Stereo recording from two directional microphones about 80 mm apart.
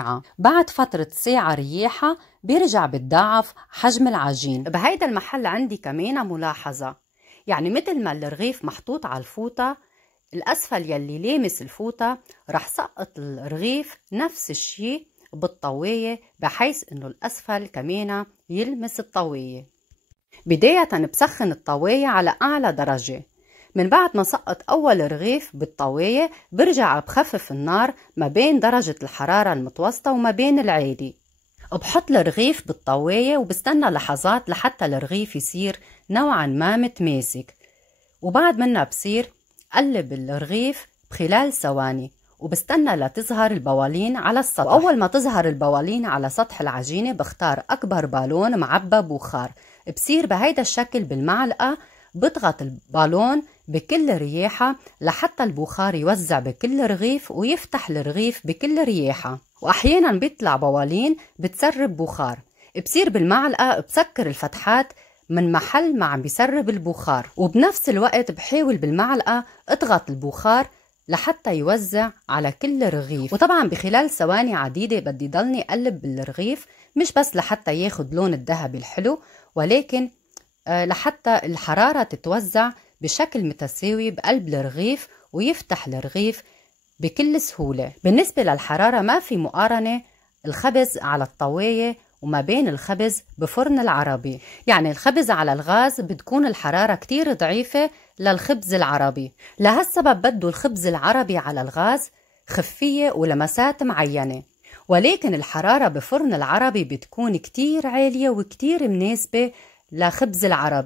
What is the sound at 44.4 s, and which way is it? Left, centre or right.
Speech, left.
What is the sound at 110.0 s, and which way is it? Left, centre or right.
Speech, left.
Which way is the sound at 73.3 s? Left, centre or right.
Left.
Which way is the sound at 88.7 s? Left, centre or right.
Left.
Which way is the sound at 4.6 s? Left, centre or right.
Left.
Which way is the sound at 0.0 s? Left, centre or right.
Left.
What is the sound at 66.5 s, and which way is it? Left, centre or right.
Speech, left.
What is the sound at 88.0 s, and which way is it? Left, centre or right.
Speech, left.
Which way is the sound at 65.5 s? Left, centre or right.
Left.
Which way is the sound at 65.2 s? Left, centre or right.
Centre.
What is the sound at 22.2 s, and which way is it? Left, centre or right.
A woman's voice, left.